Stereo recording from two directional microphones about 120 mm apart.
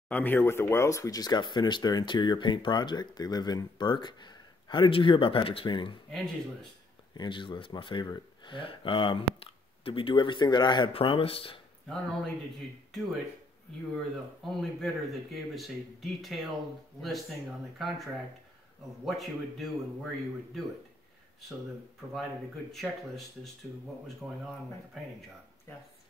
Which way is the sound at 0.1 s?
15° left (ahead or behind).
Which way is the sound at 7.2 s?
40° left (ahead or behind).